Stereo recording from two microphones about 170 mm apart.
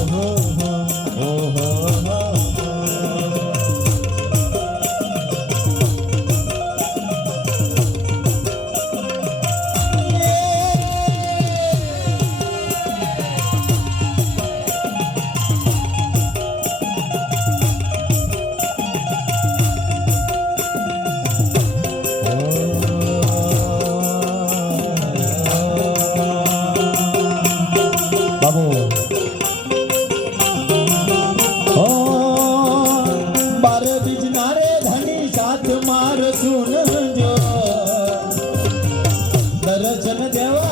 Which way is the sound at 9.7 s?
30° right (ahead or behind).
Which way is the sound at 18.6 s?
35° right (ahead or behind).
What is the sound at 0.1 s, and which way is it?
Music, 40° right (ahead or behind).